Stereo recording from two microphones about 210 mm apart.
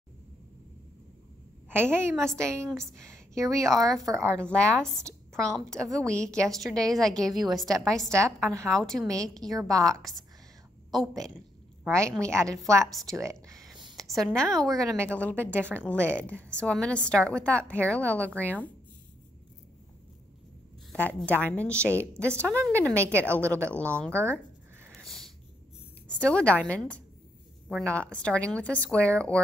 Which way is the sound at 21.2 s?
10° right (ahead or behind).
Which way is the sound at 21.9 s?
10° right (ahead or behind).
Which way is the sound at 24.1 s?
10° right (ahead or behind).